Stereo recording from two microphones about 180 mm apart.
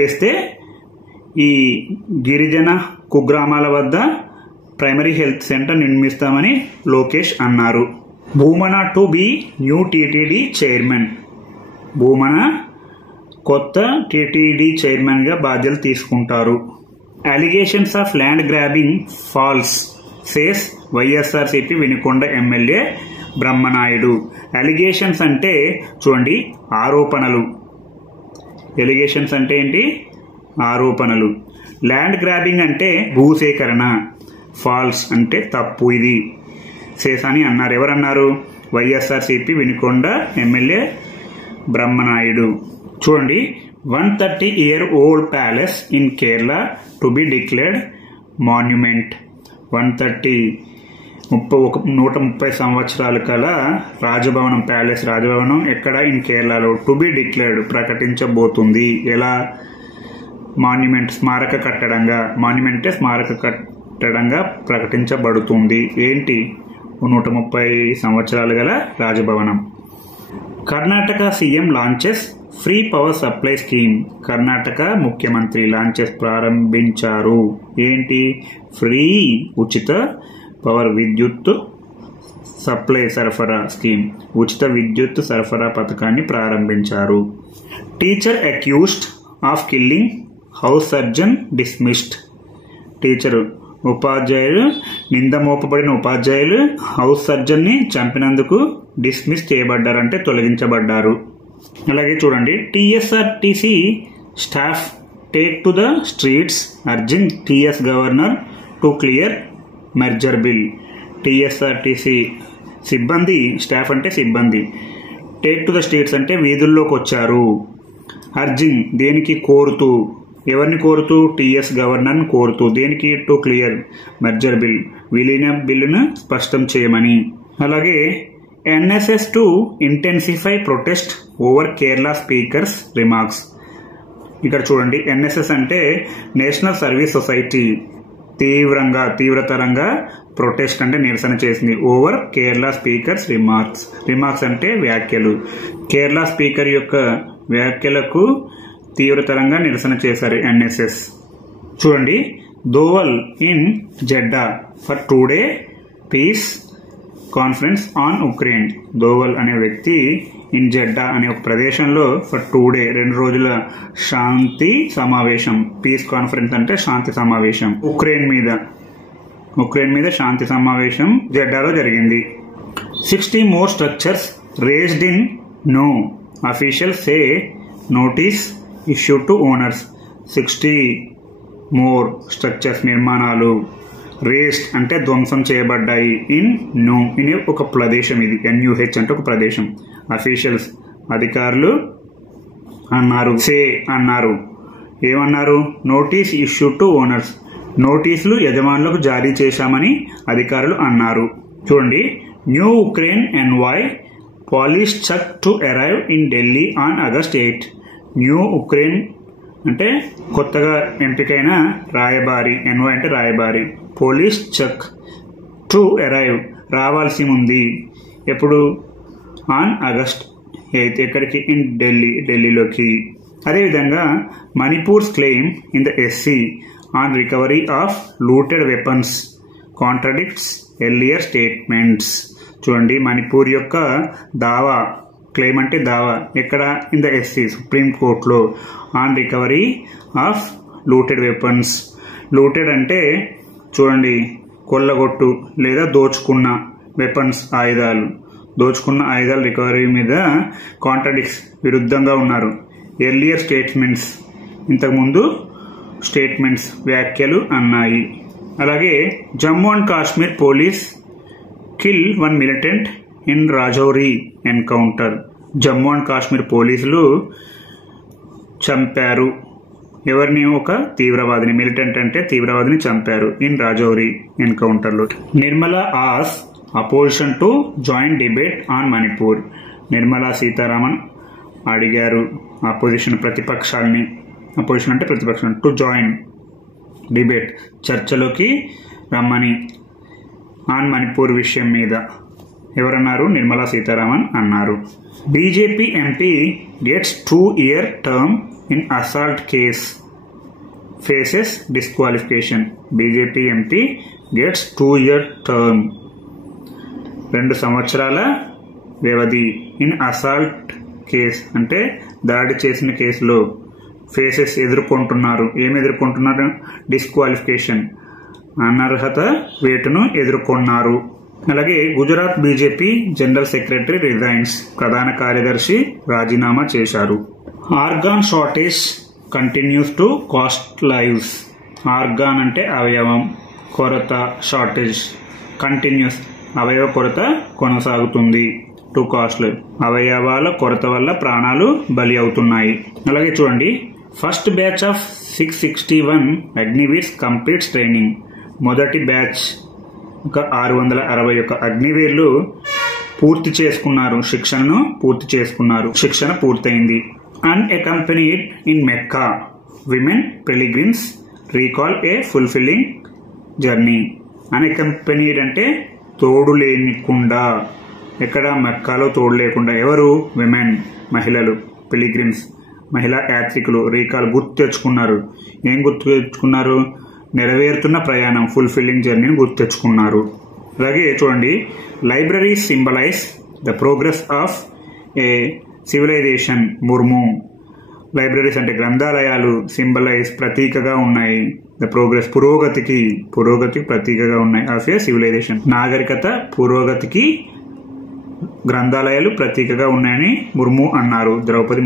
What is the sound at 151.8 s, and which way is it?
Speech, 25° left (ahead or behind).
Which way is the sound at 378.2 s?
15° left (ahead or behind).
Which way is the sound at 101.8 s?
30° left (ahead or behind).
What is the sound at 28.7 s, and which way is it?
A man's voice, 15° left (ahead or behind).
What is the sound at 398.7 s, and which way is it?
Speech, 15° left (ahead or behind).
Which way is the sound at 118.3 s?
20° left (ahead or behind).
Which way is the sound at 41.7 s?
15° left (ahead or behind).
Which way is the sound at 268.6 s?
15° left (ahead or behind).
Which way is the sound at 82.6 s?
25° left (ahead or behind).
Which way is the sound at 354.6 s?
25° left (ahead or behind).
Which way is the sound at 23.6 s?
15° left (ahead or behind).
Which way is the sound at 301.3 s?
20° left (ahead or behind).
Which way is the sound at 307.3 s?
20° left (ahead or behind).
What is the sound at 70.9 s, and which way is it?
Speech, 25° left (ahead or behind).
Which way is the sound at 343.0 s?
25° left (ahead or behind).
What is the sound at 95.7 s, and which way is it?
Speech, 25° left (ahead or behind).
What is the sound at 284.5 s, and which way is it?
Speech, 25° left (ahead or behind).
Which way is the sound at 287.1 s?
25° left (ahead or behind).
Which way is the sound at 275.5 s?
25° left (ahead or behind).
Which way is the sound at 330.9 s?
25° left (ahead or behind).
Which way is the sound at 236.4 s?
15° left (ahead or behind).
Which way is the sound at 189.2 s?
20° left (ahead or behind).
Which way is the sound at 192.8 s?
20° left (ahead or behind).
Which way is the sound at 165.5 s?
20° left (ahead or behind).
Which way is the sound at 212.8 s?
20° left (ahead or behind).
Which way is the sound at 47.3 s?
20° left (ahead or behind).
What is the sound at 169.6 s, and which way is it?
A man's voice, 15° left (ahead or behind).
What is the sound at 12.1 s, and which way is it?
Speech, 25° left (ahead or behind).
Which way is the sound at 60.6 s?
15° left (ahead or behind).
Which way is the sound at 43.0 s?
25° left (ahead or behind).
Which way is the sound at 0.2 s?
15° left (ahead or behind).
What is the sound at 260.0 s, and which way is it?
Speech, 15° left (ahead or behind).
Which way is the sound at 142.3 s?
15° left (ahead or behind).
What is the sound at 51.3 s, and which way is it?
Speech, 30° left (ahead or behind).